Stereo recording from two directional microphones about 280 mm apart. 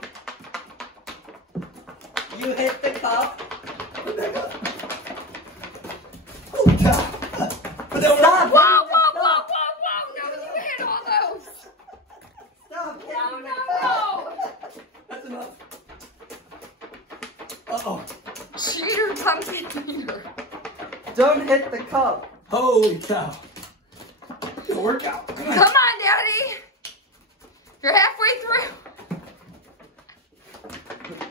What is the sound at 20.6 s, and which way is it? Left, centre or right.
Bird, centre.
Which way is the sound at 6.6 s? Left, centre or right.
Centre.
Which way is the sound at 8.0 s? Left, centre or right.
Centre.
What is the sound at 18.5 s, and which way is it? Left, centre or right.
Speech, centre.